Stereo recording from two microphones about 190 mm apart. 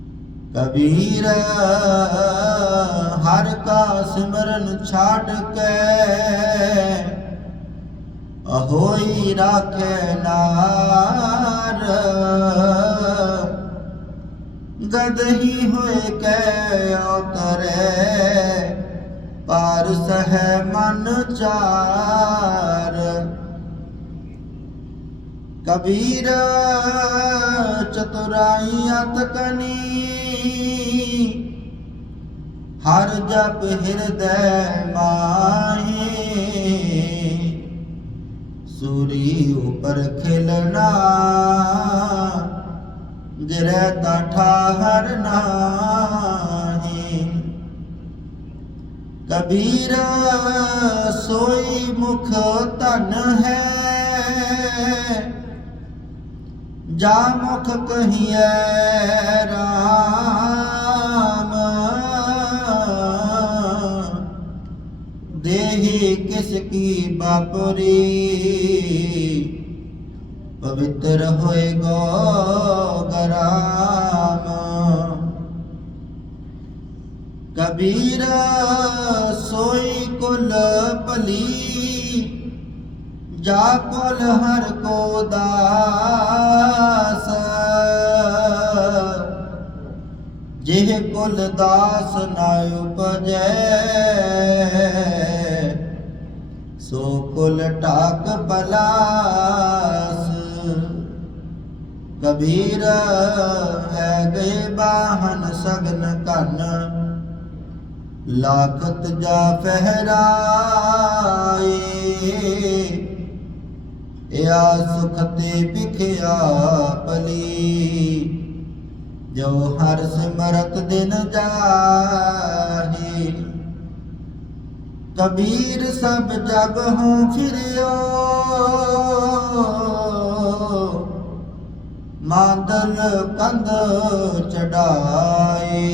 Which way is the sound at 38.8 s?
20° right (ahead or behind).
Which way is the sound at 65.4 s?
20° right (ahead or behind).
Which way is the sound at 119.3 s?
20° right (ahead or behind).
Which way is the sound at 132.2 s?
20° right (ahead or behind).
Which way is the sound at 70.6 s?
20° right (ahead or behind).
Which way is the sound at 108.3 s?
20° right (ahead or behind).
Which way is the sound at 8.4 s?
20° right (ahead or behind).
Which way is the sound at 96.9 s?
20° right (ahead or behind).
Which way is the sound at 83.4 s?
20° right (ahead or behind).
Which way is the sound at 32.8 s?
20° right (ahead or behind).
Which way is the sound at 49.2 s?
20° right (ahead or behind).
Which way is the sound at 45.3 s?
20° right (ahead or behind).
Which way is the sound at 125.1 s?
25° right (ahead or behind).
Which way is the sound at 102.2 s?
20° right (ahead or behind).